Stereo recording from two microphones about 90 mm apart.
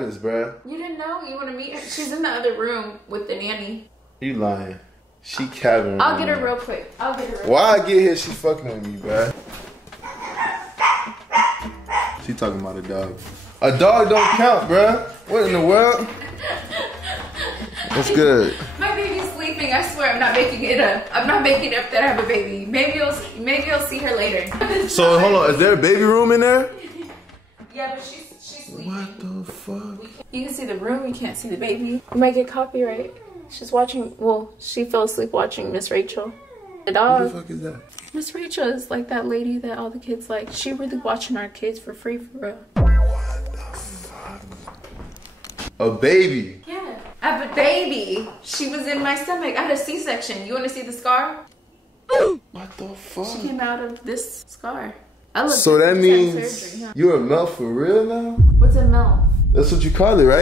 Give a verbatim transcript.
this, bruh. You didn't know? You want to meet her? She's in the other room with the nanny. You lying. She capping. I'll get her real quick. I'll get her real quick. Why I get here, she fucking with me, bruh. She talking about a dog. A dog don't count, bruh. What in the world? What's good? My baby's sleeping. I swear I'm not making it up. I'm not making up that I have a baby. Maybe you'll maybe you'll see her later. So hold on, is there a baby room in there? Yeah, but she's she's sleeping. What the fuck? You can see the room, you can't see the baby. You might get copyright. She's watching, well, she fell asleep watching Miss Rachel. The dog. Who the fuck is that? Miss Rachel is like that lady that all the kids like. She really watching our kids for free, for real. What the fuck? A baby? Yeah, I have a baby. She was in my stomach. I had a C-section. You want to see the scar? What the fuck? She came out of this scar. I so that means surgery, huh? You're a M I L F for real now? What's a M I L F? That's what you call it, right?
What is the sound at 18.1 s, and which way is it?
Speech, 5° left (ahead or behind).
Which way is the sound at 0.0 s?
Centre (ahead or behind).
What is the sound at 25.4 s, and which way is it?
A man's voice, 25° left (ahead or behind).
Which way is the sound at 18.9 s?
Centre (ahead or behind).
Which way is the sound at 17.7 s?
5° right (ahead or behind).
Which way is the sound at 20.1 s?
Centre (ahead or behind).